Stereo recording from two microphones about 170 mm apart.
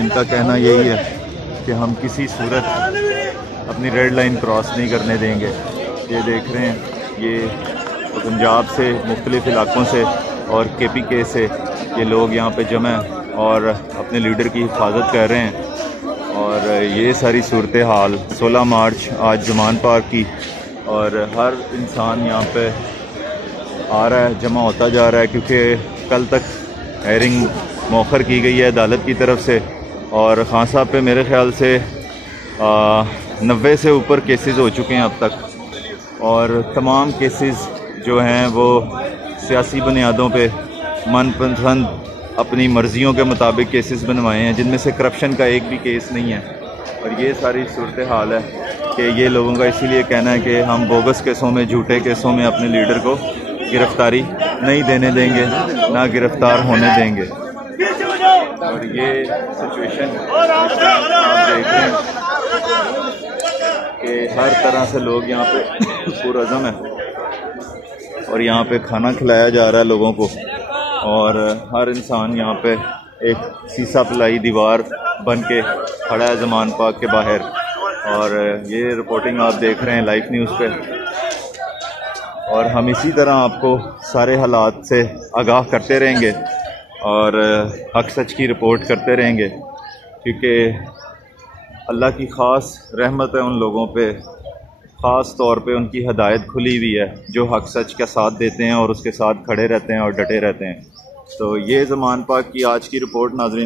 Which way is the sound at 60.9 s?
10° right (ahead or behind).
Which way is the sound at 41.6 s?
Centre (ahead or behind).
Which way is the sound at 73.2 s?
25° left (ahead or behind).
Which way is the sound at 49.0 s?
10° left (ahead or behind).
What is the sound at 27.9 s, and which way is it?
A man's voice, 5° left (ahead or behind).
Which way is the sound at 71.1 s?
25° left (ahead or behind).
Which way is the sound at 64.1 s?
15° left (ahead or behind).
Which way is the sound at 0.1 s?
15° left (ahead or behind).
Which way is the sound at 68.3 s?
5° left (ahead or behind).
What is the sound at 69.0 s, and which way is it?
Speech, 20° left (ahead or behind).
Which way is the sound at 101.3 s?
10° right (ahead or behind).